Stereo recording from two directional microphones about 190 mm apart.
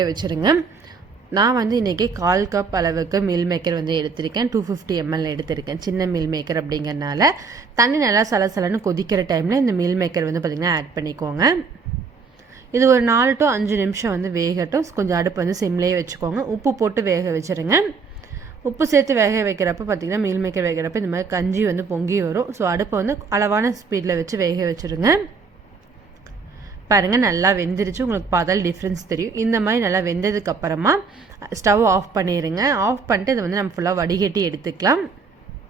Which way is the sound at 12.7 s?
15° right (ahead or behind).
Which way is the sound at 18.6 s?
15° right (ahead or behind).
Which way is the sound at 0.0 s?
20° right (ahead or behind).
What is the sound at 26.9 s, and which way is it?
A woman's voice, 15° right (ahead or behind).